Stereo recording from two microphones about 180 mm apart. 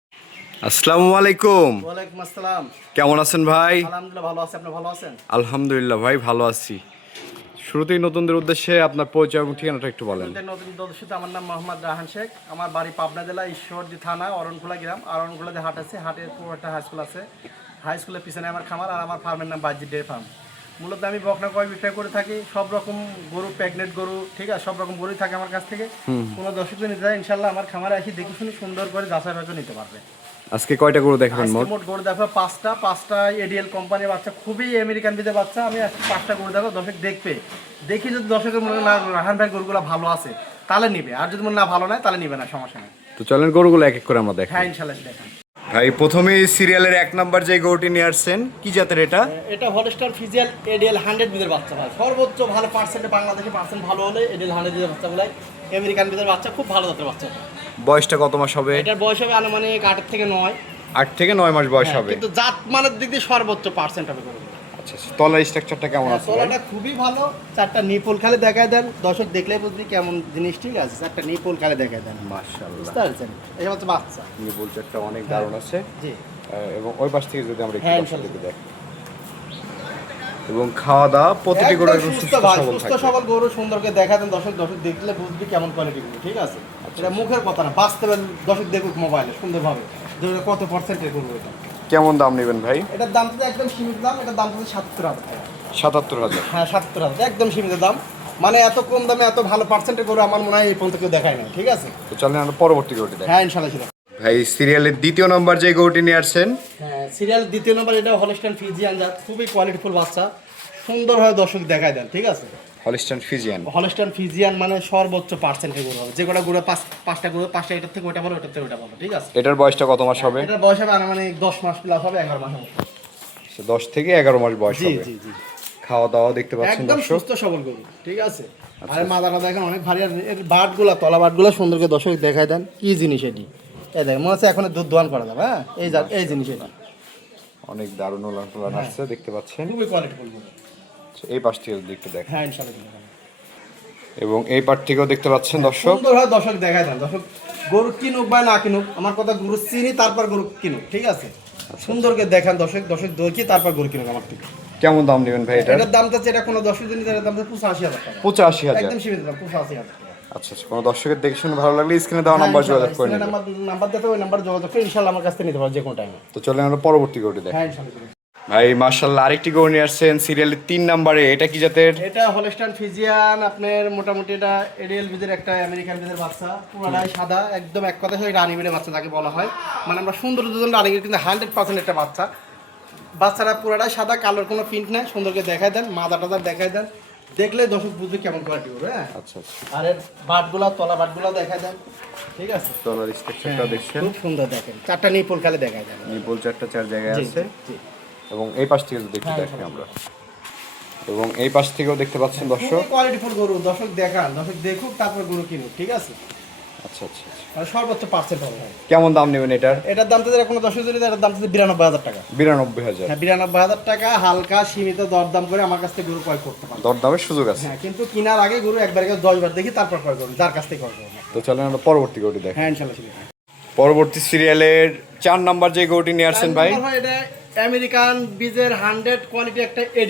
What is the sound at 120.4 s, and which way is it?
A man's voice, 65° right (ahead or behind).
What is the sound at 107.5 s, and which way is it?
Speech, 55° right (ahead or behind).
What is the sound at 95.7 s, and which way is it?
A man's voice, centre (ahead or behind).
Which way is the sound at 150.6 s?
50° left (ahead or behind).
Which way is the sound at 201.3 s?
5° right (ahead or behind).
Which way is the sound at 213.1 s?
55° left (ahead or behind).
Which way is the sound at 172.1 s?
70° right (ahead or behind).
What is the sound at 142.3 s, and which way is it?
Speech, 50° right (ahead or behind).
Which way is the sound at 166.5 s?
Centre (ahead or behind).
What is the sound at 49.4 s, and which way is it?
Speech, 55° right (ahead or behind).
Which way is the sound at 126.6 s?
55° right (ahead or behind).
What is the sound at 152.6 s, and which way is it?
Speech, 55° left (ahead or behind).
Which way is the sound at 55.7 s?
45° right (ahead or behind).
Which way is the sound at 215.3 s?
45° left (ahead or behind).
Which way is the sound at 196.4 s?
15° right (ahead or behind).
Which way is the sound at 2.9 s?
10° left (ahead or behind).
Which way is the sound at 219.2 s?
50° left (ahead or behind).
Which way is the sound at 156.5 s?
55° left (ahead or behind).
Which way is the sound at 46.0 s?
5° left (ahead or behind).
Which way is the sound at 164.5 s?
30° left (ahead or behind).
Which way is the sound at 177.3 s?
65° right (ahead or behind).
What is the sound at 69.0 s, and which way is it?
Speech, 40° right (ahead or behind).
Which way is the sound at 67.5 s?
45° right (ahead or behind).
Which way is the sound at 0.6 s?
5° left (ahead or behind).